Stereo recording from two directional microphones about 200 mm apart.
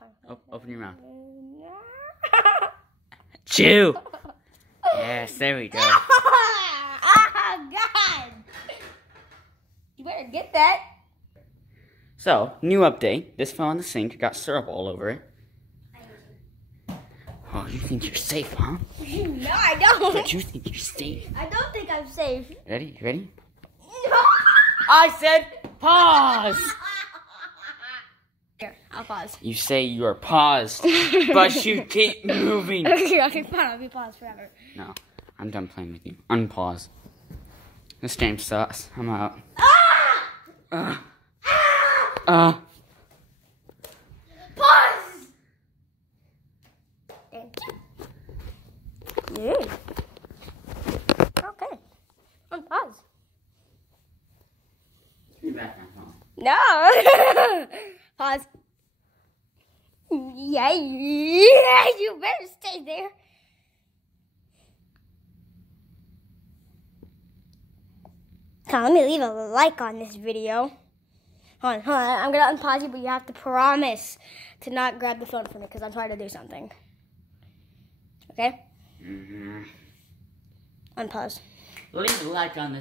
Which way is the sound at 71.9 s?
10° right (ahead or behind).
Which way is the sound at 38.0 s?
Centre (ahead or behind).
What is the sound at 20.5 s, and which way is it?
Speech, 35° right (ahead or behind).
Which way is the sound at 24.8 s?
5° right (ahead or behind).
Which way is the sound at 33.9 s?
30° right (ahead or behind).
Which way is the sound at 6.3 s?
15° right (ahead or behind).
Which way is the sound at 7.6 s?
15° right (ahead or behind).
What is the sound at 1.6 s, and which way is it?
Cat, 35° right (ahead or behind).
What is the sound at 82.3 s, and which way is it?
Whip, 20° right (ahead or behind).